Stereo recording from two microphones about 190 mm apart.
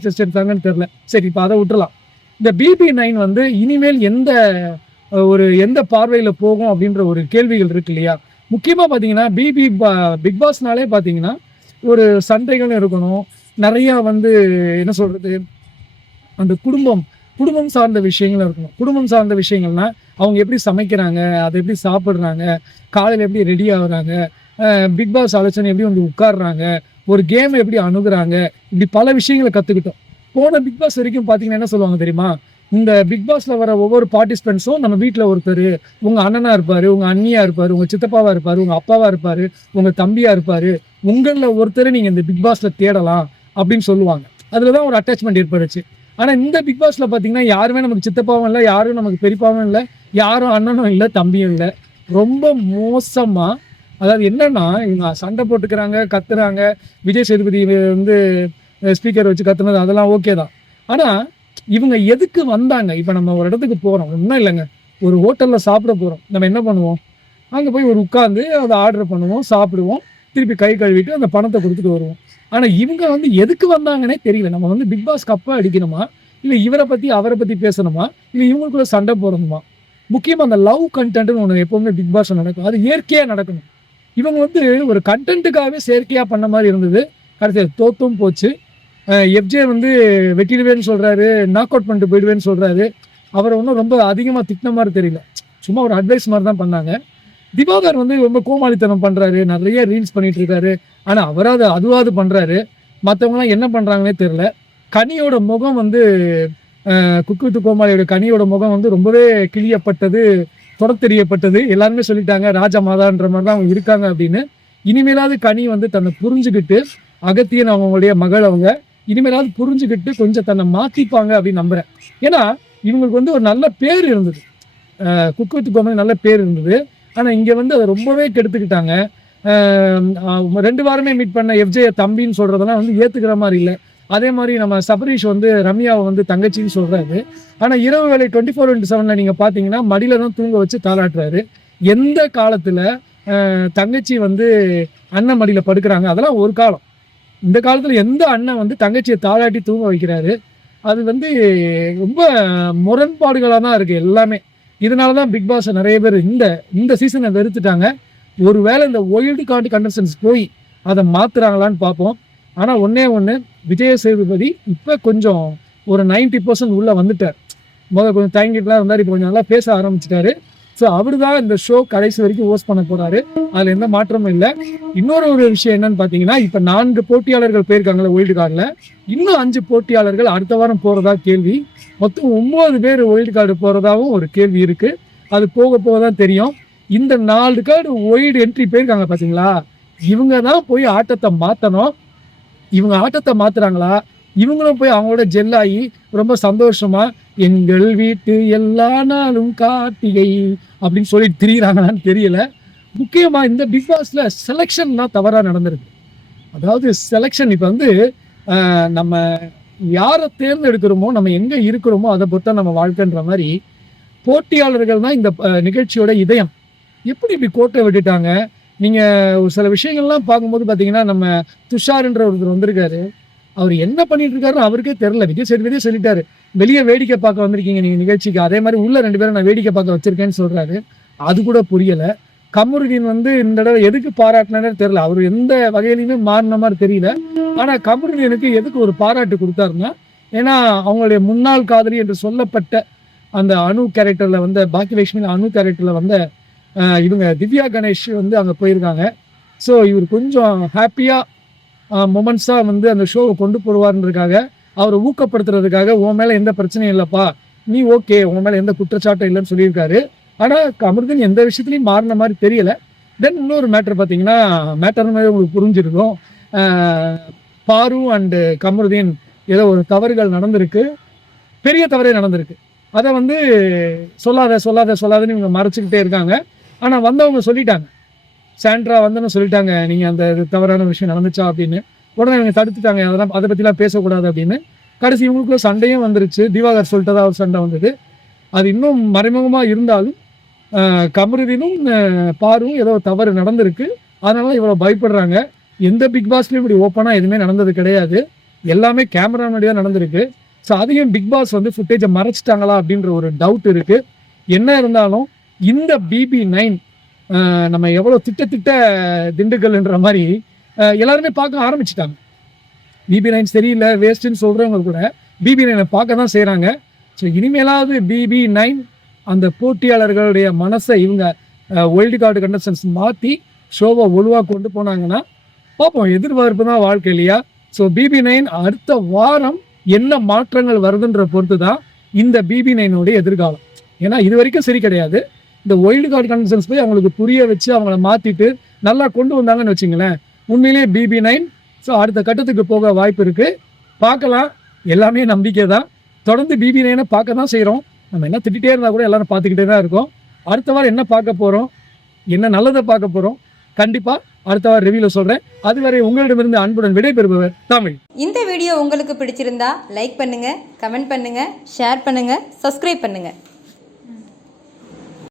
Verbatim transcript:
Test எடுத்தாங்கன்னு தெரியல. சரி, இப்போ அதை விட்டுறலாம். இந்த பிபி நைன் வந்து இனிமேல் எந்த ஒரு எந்த பார்வையில் போகும் அப்படின்ற ஒரு கேள்விகள் இருக்கு இல்லையா. முக்கியமாக பார்த்தீங்கன்னா பிபி பிக் பாஸ்னாலே பார்த்தீங்கன்னா ஒரு சண்டைகளும் இருக்கணும், நிறையா வந்து என்ன சொல்கிறது, அந்த குடும்பம் குடும்பம் சார்ந்த விஷயங்களும் இருக்கணும். குடும்பம் சார்ந்த விஷயங்கள்னா அவங்க எப்படி சமைக்கிறாங்க, அதை எப்படி சாப்பிட்றாங்க, காலையில் எப்படி ரெடி ஆகுறாங்க, பிக் பாஸ் ஆலோசனை எப்படி வந்து உட்காடுறாங்க, ஒரு கேம் எப்படி அணுகுறாங்க, இப்படி பல விஷயங்களை கற்றுக்கிட்டோம். போன பிக் பாஸ் வரைக்கும் பார்த்தீங்கன்னா என்ன சொல்லுவாங்க தெரியுமா, இந்த பிக் பாஸில் வர ஒவ்வொரு பார்ட்டிசிபெண்ட்ஸும் நம்ம வீட்டில் ஒருத்தர், உங்கள் அண்ணனாக இருப்பார், உங்கள் அண்ணியாக இருப்பார், உங்கள் சித்தப்பாவாக இருப்பார், உங்கள் அப்பாவாக இருப்பார், உங்கள் தம்பியாக இருப்பார், உங்களில் ஒருத்தர் நீங்கள் இந்த பிக் பாஸில் தேடலாம் அப்படின்னு சொல்லுவாங்க. அதில் தான் ஒரு அட்டாச்மெண்ட் ஏற்படுச்சு. ஆனால் இந்த பிக் பாஸில் பார்த்தீங்கன்னா யாருமே நமக்கு சித்தப்பாவும் இல்லை, யாரும் நமக்கு பெரியப்பாவும் இல்லை, யாரும் அண்ணனும் இல்லை, தம்பியும் இல்லை. ரொம்ப மோசமாக, அதாவது என்னன்னா இவங்க சண்டை போட்டுக்கிறாங்க, கத்துறாங்க. விஜய் சேதுபதி வந்து ஸ்பீக்கர் வச்சு கத்துனது அதெல்லாம் ஓகே தான். ஆனால் இவங்க எதுக்கு வந்தாங்க? இப்போ நம்ம ஒரு இடத்துக்கு போகிறோம், ஒன்றும் இல்லைங்க, ஒரு ஹோட்டலில் சாப்பிட போகிறோம். நம்ம என்ன பண்ணுவோம், அங்கே போய் ஒரு உட்காந்து அதை ஆர்டர் பண்ணுவோம், சாப்பிடுவோம், திருப்பி கை கழுவிட்டு அந்த பணத்தை கொடுத்துட்டு வருவோம். ஆனால் இவங்க வந்து எதுக்கு வந்தாங்கன்னே தெரியல. நம்ம வந்து பிக் பாஸ் கப்பை அடிக்கணுமா, இல்லை இவரை பற்றி அவரை பற்றி பேசணுமா, இல்லை இவங்களுக்குள்ள சண்டை போடணுமா? முக்கியமாக அந்த லவ் கண்டென்ட்னு ஒன்று எப்போவுமே பிக் பாஸ் நடக்கும், அது இயற்கையாக நடக்கணும். இவங்க வந்து ஒரு கண்டென்ட்டுக்காகவே செயற்கையாக பண்ண மாதிரி இருந்தது. கடைசியில் தோத்தும் போச்சு. எஃப்ஜே வந்து வெட்டிடுவேன்னு சொல்கிறாரு, நாக் அவுட் பண்ணிட்டு போயிடுவேன்னு சொல்கிறாரு. அவரை ஒன்றும் ரொம்ப அதிகமாக திட்டின மாதிரி தெரியல, சும்மா ஒரு அட்வைஸ் மாதிரி தான் பண்ணாங்க. திவாகர் வந்து ரொம்ப கோமாளித்தனம் பண்ணுறாரு, நிறைய ரீல்ஸ் பண்ணிட்டு இருக்காரு. ஆனால் அவராது அதுவாது பண்ணுறாரு, மற்றவங்களாம் என்ன பண்ணுறாங்கன்னே தெரில. கனியோட முகம் வந்து குக் வித் கோமாளியோட கனியோட முகம் வந்து ரொம்பவே கிளியப்பட்டது, தொடர் தெரியப்பட்டது. எல்லாருமே சொல்லிட்டாங்க ராஜா மாதான்ற மாதிரி தான் அவங்க இருக்காங்க அப்படின்னு. இனிமேலாவது கனி வந்து தன்னை புரிஞ்சுக்கிட்டு, அகத்தியன் அவங்களுடைய மகள் அவங்க இனிமேலாவது புரிஞ்சுக்கிட்டு கொஞ்சம் தன்னை மாற்றிப்பாங்க அப்படின்னு நம்புகிறேன். ஏன்னா இவங்களுக்கு வந்து ஒரு நல்ல பேர் இருந்தது, குக் வித் கோமாளி நல்ல பேர் இருந்தது. ஆனால் இங்கே வந்து அதை ரொம்பவே கெடுத்துக்கிட்டாங்க. ரெண்டு வாரமே மீட் பண்ண எஃப்ஜே தம்பின்னு சொல்கிறதெல்லாம் வந்து ஏற்றுக்கிற மாதிரி இல்லை. அதே மாதிரி நம்ம சபரீஷ் வந்து ரம்யாவை வந்து தங்கச்சின்னு சொல்கிறாரு. ஆனால் இரவு வேலை டுவெண்ட்டி ஃபோர் இன்ட்டு செவனில் நீங்கள் பார்த்தீங்கன்னா மடியில் தான் தூங்க வச்சு தாளாட்டுறாரு. எந்த காலத்தில் தங்கச்சி வந்து அண்ணன் மடியில் படுக்கிறாங்க? அதெல்லாம் ஒரு காலம். இந்த காலத்தில் எந்த அண்ணன் வந்து தங்கச்சியை தாளாட்டி தூங்க வைக்கிறாரு? அது வந்து ரொம்ப முரண்பாடுகளாக தான் இருக்குது எல்லாமே. இதனால தான் பிக் பாஸை நிறைய பேர் இந்த இந்த சீசனை வெறுத்துட்டாங்க. ஒருவேளை இந்த ஒயில்டு கார்டு கண்டஸ்டன்ஸ் போய் அதை மாற்றுறாங்களான்னு பார்ப்போம். ஆனால் ஒன்றே ஒன்று, விஜய சேதுபதி இப்போ கொஞ்சம் ஒரு நைன்டி பர்சன்ட் உள்ளே வந்துட்டார். முதல்ல கொஞ்சம் தயங்கிட்டுலாம் இருந்தார், இப்போ கொஞ்சம் நல்லா பேச ஆரம்பிச்சிட்டாரு. ஸோ அவர் தான் இந்த ஷோ கடைசி வரைக்கும் ஹோஸ்ட் பண்ண போகிறாரு, அதில் எந்த மாற்றமும் இல்லை. இன்னொரு ஒரு விஷயம் என்னன்னு பார்த்தீங்கன்னா, இப்போ நான்கு போட்டியாளர்கள் போயிருக்காங்களே ஒயில்டு கார்டில், இன்னும் அஞ்சு போட்டியாளர்கள் அடுத்த வாரம் போகிறதா கேள்வி. மொத்தம் ஒம்பது பேர் ஒயில்டு கார்டு போகிறதாவும் ஒரு கேள்வி இருக்குது. அது போக போக தான் தெரியும். இந்த நாலு கார்டு ஒயில்டு என்ட்ரி போயிருக்காங்க பார்த்தீங்களா, இவங்க தான் போய் ஆட்டத்தை மாற்றணும். இவங்க ஆட்டத்தை மாத்துறாங்களா, இவங்களும் போய் அவங்களோட ஜெல்லாகி ரொம்ப சந்தோஷமா எங்கள் வீட்டு எல்லா நாளும் கார்த்திகை அப்படின்னு சொல்லிட்டு திரியிறாங்களான்னு தெரியல. முக்கியமாக இந்த பிக் பாஸ்ல செலெக்ஷன்லாம் தவறாக நடந்திருக்கு. அதாவது செலெக்ஷன் இப்போ வந்து நம்ம யாரை தேர்ந்தெடுக்கிறோமோ, நம்ம எங்கே இருக்கிறோமோ அதை பொறுத்தா நம்ம வாழ்க்கைன்ற மாதிரி போட்டியாளர்கள் தான் இந்த நிகழ்ச்சியோட இதயம். எப்படி இப்படி கோட்டை விட்டுட்டாங்க? நீங்கள் ஒரு சில விஷயங்கள்லாம் பார்க்கும்போது பார்த்தீங்கன்னா, நம்ம துஷார்ன்ற ஒருத்தர் வந்திருக்காரு, அவர் என்ன பண்ணிட்டு இருக்காருன்னு அவருக்கே தெரில. விஜய் சேதுபதியே சொல்லிட்டாரு, வெளியே வேடிக்கை பார்க்க வந்திருக்கீங்க நீங்கள் நிகழ்ச்சிக்கு, அதே மாதிரி உள்ள ரெண்டு பேரும் நான் வேடிக்கை பார்க்க வச்சிருக்கேன்னு சொல்கிறாரு. அது கூட புரியலை. கமருதீன் வந்து இந்த தடவை எதுக்கு பாராட்டினாரே தெரில, அவர் எந்த வகையிலையுமே மாறின மாதிரி தெரியல. ஆனால் கமருதீனுக்கு எதுக்கு ஒரு பாராட்டு கொடுத்தாருன்னா, ஏன்னா அவங்களுடைய முன்னாள் காதலி என்று சொல்லப்பட்ட அந்த அணு கேரக்டரில் வந்த பாக்கியலட்சுமி அணு கேரக்டரில் வந்த இவங்க திவ்யா கணேஷ் வந்து அங்கே போயிருக்காங்க. ஸோ இவர் கொஞ்சம் ஹாப்பியாக மொமெண்ட்ஸாக வந்து அந்த ஷோவை கொண்டு போடுவார்ன்றதுக்காக, அவரை ஊக்கப்படுத்துறதுக்காக, உன் மேலே எந்த பிரச்சனையும் இல்லைப்பா, நீ ஓகே, உன் மேலே எந்த குற்றச்சாட்டும் இல்லைன்னு சொல்லியிருக்காரு. ஆனால் கமருதீன் எந்த விஷயத்துலையும் மாறின மாதிரி தெரியலை. தென் இன்னொரு மேட்டர் பார்த்தீங்கன்னா, மேட்டர் மாதிரி உங்களுக்கு புரிஞ்சிருக்கும். பாரு அண்டு கமருதீன் ஏதோ ஒரு தவறுகள் நடந்திருக்கு, பெரிய தவறே நடந்திருக்கு. அதை வந்து சொல்லாத சொல்லாத சொல்லாதன்னு இவங்க மறைச்சிக்கிட்டே இருக்காங்க. ஆனால் வந்தவங்க சொல்லிட்டாங்க, சாண்ட்ரா வந்தன்னு சொல்லிட்டாங்க, நீங்கள் அந்த தவறான விஷயம் நடந்துச்சா அப்படின்னு. உடனே இவங்க தடுத்துட்டாங்க, அதெல்லாம் அதை பற்றிலாம் பேசக்கூடாது அப்படின்னு. கடைசி இவங்களுக்குள்ள சண்டையும் வந்துருச்சு. திவாகர் சொல்லிட்டதா ஒரு சண்டை வந்தது. அது இன்னும் மறைமுகமாக இருந்தாலும் கமருதீனும் பாரும் ஏதோ தவறு நடந்திருக்கு, அதனால இவ்வளோ பயப்படுறாங்க. எந்த பிக் பாஸ்லையும் இப்படி ஓப்பனாக எதுவுமே நடந்தது கிடையாது, எல்லாமே கேமரா முன்னாடியே நடந்திருக்கு. ஸோ அதையும் பிக் பாஸ் வந்து ஃபுட்டேஜை மறைச்சிட்டாங்களா அப்படின்ற ஒரு டவுட் இருக்குது. என்ன இருந்தாலும் இந்த பிபி நைன் நம்ம எவ்வளோ திட்ட திட்ட திண்டுக்கல்ன்ற மாதிரி எல்லாருமே பார்க்க ஆரம்பிச்சிட்டாங்க. பிபி நைன் சரியில்லை வேஸ்ட்டுன்னு சொல்கிறவங்க கூட பிபி நைனை பார்க்க தான் செய்கிறாங்க. ஸோ இனிமேலாவது பிபி நைன் அந்த போட்டியாளர்களுடைய மனசை இவங்க ஒயில்டு கார்டு கண்டஸ்டன்ஸ் மாற்றி ஷோவை ஒழுவாக கொண்டு போனாங்கன்னா பார்ப்போம். எதிர்பார்ப்பு தான் வாழ்க்கை இல்லையா? ஸோ பிபி நைன் அடுத்த வாரம் என்ன மாற்றங்கள் வருதுன்ற பொறுத்து தான் இந்த பிபி நைனுடைய எதிர்காலம். ஏன்னா இது வரைக்கும் சரி கிடையாது. இந்த ஒயில்டு கார்டு கண்டஸ்டன்ஸ் போய் அவங்களுக்கு புரிய வச்சு அவங்கள மாற்றிட்டு நல்லா கொண்டு வந்தாங்கன்னு வச்சுங்களேன், உண்மையிலேயே பிபி நைன் ஸோ அடுத்த கட்டத்துக்கு போக வாய்ப்பு இருக்குது. பார்க்கலாம், எல்லாமே நம்பிக்கை தான். தொடர்ந்து பிபி நைனை பார்க்க தான் செய்கிறோம். நம்ம என்ன திட்டிகிட்டே இருந்தால் கூட எல்லாரும் பார்த்துக்கிட்டே தான் இருக்கோம். அடுத்த வாரம் என்ன பார்க்க போகிறோம், என்ன நல்லதை பார்க்க போகிறோம், கண்டிப்பாக அடுத்த வாரம் ரிவ்யூவில் சொல்கிறேன். அதுவரை உங்களிடமிருந்து அன்புடன் விடைபெறுபவர் தமிழ். இந்த வீடியோ உங்களுக்கு பிடிச்சிருந்தா லைக் பண்ணுங்கள், கமெண்ட் பண்ணுங்கள், ஷேர் பண்ணுங்கள், சப்ஸ்கிரைப் பண்ணுங்கள்.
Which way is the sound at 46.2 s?
20° left (ahead or behind).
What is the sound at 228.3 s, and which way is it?
A man's voice, 20° left (ahead or behind).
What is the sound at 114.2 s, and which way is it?
Speech, 20° left (ahead or behind).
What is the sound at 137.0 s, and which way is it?
Speech, 20° left (ahead or behind).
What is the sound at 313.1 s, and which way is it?
Speech, 15° left (ahead or behind).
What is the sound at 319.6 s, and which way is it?
Speech, 15° left (ahead or behind).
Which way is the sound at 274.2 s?
20° left (ahead or behind).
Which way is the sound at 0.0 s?
15° left (ahead or behind).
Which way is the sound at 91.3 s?
20° left (ahead or behind).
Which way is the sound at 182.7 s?
15° left (ahead or behind).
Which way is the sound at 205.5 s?
15° left (ahead or behind).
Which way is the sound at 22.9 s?
20° left (ahead or behind).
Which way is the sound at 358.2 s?
Centre (ahead or behind).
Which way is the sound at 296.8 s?
15° left (ahead or behind).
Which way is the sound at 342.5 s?
15° left (ahead or behind).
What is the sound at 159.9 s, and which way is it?
A man's voice, 20° left (ahead or behind).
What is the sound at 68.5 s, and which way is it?
A woman's voice, 20° left (ahead or behind).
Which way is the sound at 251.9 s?
15° left (ahead or behind).